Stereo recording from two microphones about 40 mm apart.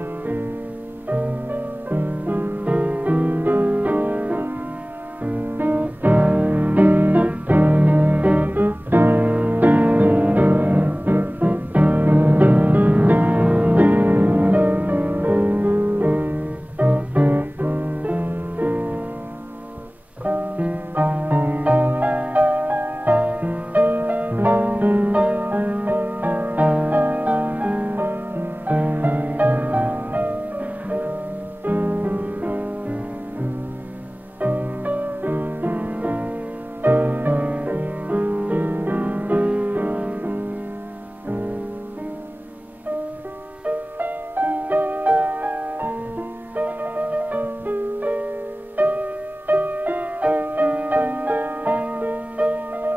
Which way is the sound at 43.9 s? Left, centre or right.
Right.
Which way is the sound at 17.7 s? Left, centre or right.
Right.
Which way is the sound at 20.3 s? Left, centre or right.
Right.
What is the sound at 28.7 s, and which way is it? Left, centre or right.
Music, right.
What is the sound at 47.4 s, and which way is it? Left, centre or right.
Music, right.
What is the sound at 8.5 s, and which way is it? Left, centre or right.
Music, right.